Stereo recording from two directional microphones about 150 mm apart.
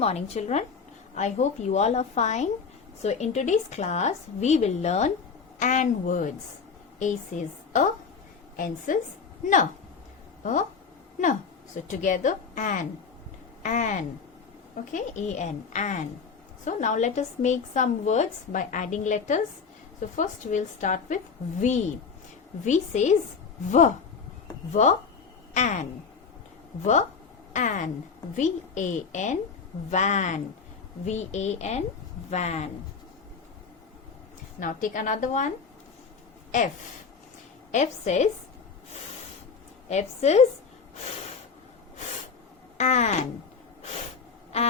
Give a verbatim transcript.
Morning children, I hope you all are fine. So in today's class we will learn and words. A says a, N says na, a, na. So together an, an, okay, A N, an. So now let us make some words by adding letters. So first we'll start with V. V says v, v, an, v, an, V A N, van, V A N, van. Now take another one. F. F says f. F says f, f, an,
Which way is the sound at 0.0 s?
45° left (ahead or behind).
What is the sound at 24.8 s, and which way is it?
A woman's voice, 55° left (ahead or behind).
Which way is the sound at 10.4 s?
55° left (ahead or behind).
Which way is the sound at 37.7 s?
50° left (ahead or behind).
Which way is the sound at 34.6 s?
60° left (ahead or behind).